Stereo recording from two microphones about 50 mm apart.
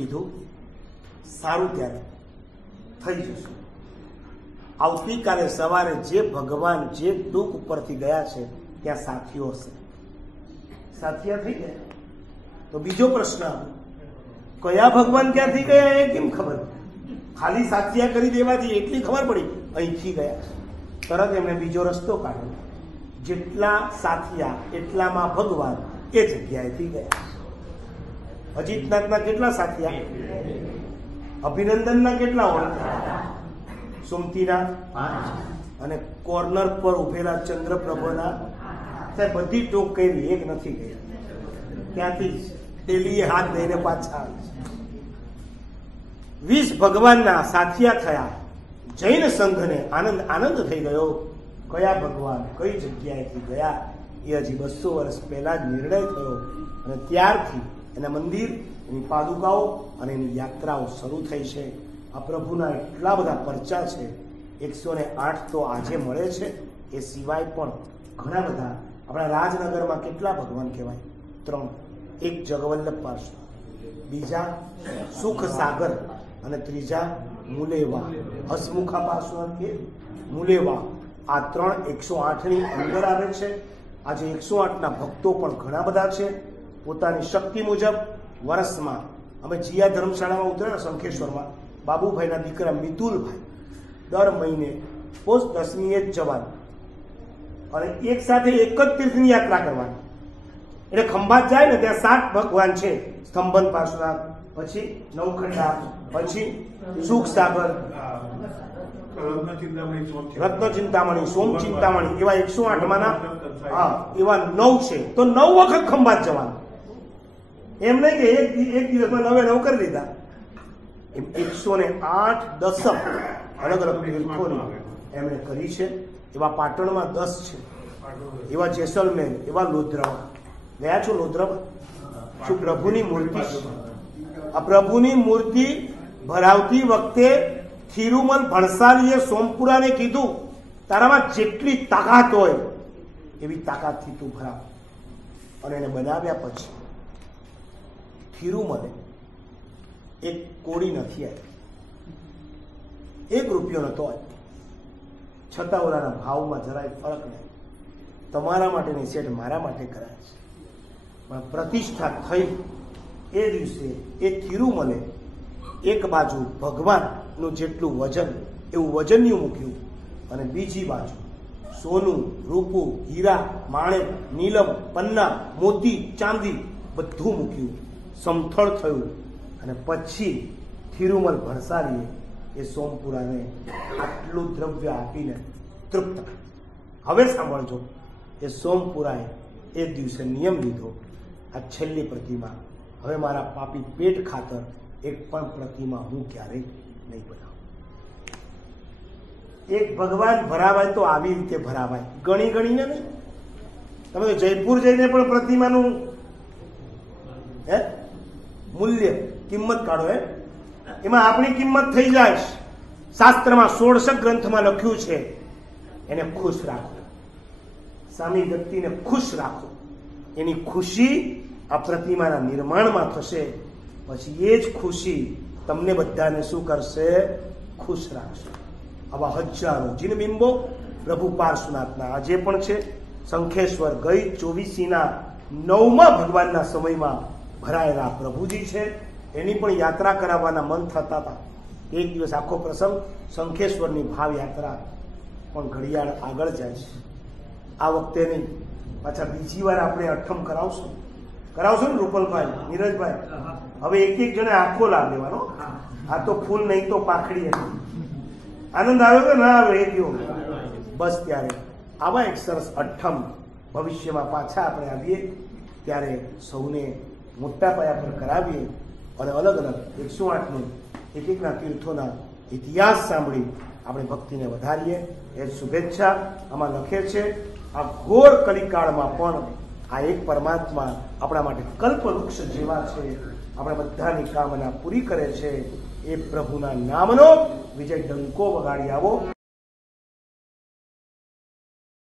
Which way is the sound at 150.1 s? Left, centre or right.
Right.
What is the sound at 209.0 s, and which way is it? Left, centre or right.
A man's voice, centre.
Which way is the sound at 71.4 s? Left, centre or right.
Right.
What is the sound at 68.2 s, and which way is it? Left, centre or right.
A man's voice, centre.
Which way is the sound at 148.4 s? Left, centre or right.
Right.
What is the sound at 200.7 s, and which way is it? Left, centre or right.
A man's voice, centre.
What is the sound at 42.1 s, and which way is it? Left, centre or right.
A man's voice, centre.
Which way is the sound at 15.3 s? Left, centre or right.
Centre.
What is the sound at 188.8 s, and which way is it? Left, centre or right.
A man's voice, right.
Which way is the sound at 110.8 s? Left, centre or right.
Centre.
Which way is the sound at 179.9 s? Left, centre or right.
Centre.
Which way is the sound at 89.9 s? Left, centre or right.
Centre.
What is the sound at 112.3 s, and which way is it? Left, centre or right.
A man's voice, centre.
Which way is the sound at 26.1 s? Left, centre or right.
Centre.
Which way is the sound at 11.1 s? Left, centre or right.
Centre.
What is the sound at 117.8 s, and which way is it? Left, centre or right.
A man's voice, centre.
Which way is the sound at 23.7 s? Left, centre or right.
Centre.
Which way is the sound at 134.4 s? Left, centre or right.
Centre.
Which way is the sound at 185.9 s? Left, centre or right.
Right.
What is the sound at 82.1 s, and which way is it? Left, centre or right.
A man's voice, centre.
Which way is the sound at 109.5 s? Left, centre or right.
Right.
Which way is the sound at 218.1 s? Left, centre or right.
Centre.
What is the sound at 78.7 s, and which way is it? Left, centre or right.
A man's voice, centre.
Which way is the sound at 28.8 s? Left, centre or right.
Centre.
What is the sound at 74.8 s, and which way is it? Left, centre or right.
A man's voice, centre.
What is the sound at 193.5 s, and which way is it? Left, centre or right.
A man's voice, right.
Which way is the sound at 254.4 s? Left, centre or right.
Centre.